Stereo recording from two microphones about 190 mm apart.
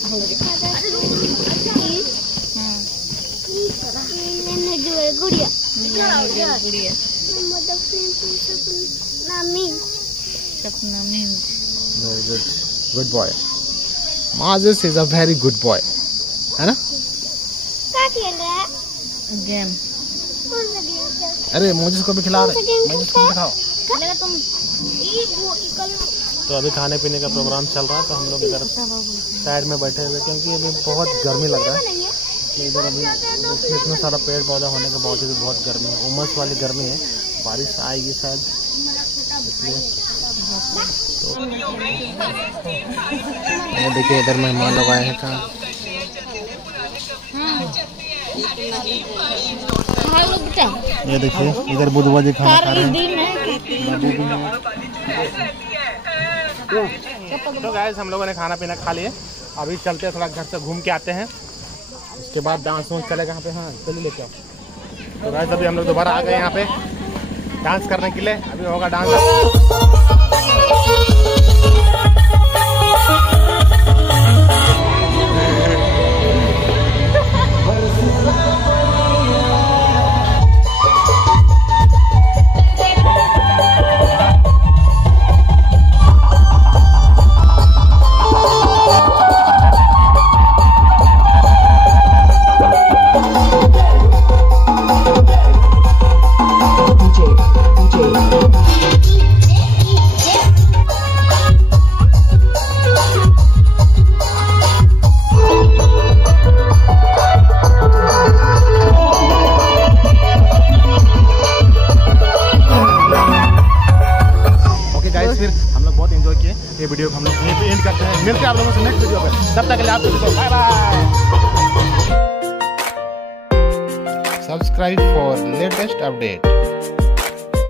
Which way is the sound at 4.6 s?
Centre (ahead or behind).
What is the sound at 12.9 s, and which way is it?
Cricket, 20° right (ahead or behind).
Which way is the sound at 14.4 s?
Centre (ahead or behind).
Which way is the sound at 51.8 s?
40° right (ahead or behind).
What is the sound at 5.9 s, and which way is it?
Speech, 65° right (ahead or behind).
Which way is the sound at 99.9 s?
40° left (ahead or behind).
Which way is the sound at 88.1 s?
20° right (ahead or behind).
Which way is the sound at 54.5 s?
60° left (ahead or behind).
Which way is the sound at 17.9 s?
Centre (ahead or behind).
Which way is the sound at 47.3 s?
50° right (ahead or behind).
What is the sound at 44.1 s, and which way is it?
Cricket, 15° right (ahead or behind).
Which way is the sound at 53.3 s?
50° left (ahead or behind).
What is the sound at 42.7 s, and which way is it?
Chatter, 40° right (ahead or behind).